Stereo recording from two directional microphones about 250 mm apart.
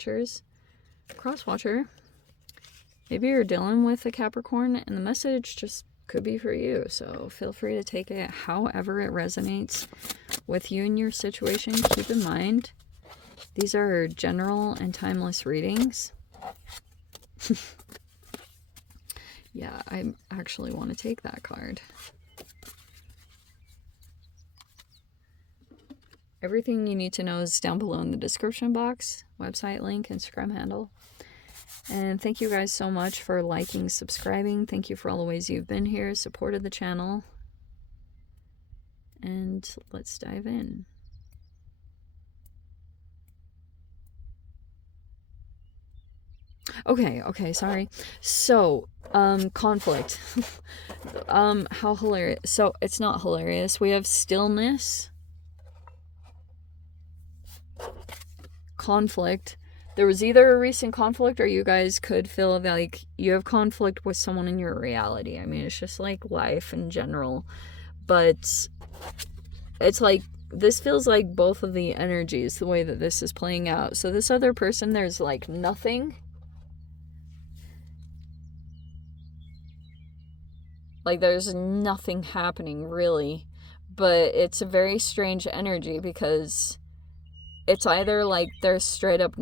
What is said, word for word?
watchers, cross watcher, maybe you're dealing with a Capricorn and the message just could be for you. So feel free to take it however it resonates with you and your situation. Keep in mind, these are general and timeless readings. Yeah, I actually want to take that card. Everything you need to know is down below in the description box. Website link, Instagram handle. And thank you guys so much for liking, subscribing. Thank you for all the ways you've been here, supported the channel. And let's dive in. Okay, okay, sorry. So, um, conflict. um, how hilarious. So, it's not hilarious. We have stillness. Conflict. There was either a recent conflict or you guys could feel like you have conflict with someone in your reality. I mean, it's just like life in general. But it's like, this feels like both of the energies, the way that this is playing out. So this other person, there's like nothing. Like there's nothing happening really. But it's a very strange energy because it's either like there's straight up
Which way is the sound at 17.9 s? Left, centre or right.
Centre.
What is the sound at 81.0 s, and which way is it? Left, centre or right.
A woman's voice, centre.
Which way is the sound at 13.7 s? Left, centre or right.
Left.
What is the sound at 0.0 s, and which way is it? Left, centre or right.
Speech, left.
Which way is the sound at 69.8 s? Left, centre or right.
Left.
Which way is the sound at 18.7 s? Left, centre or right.
Left.